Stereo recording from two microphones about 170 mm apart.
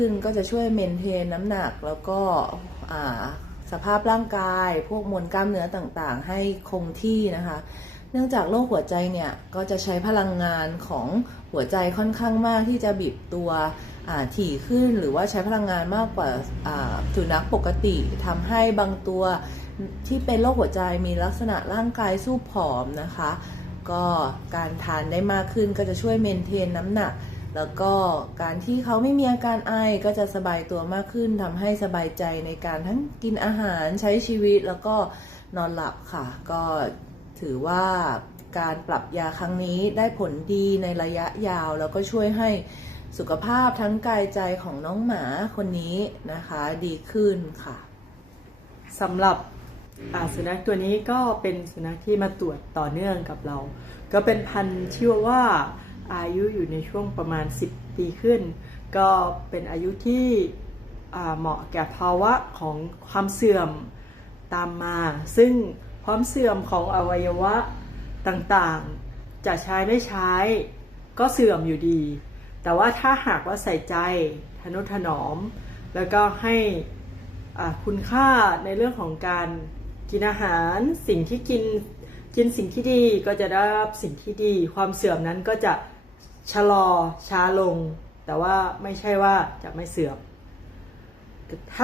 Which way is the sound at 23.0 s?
20° left (ahead or behind).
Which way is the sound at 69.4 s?
15° left (ahead or behind).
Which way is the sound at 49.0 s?
15° left (ahead or behind).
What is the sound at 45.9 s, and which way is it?
A woman's voice, 15° left (ahead or behind).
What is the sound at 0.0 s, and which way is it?
A woman's voice, 15° left (ahead or behind).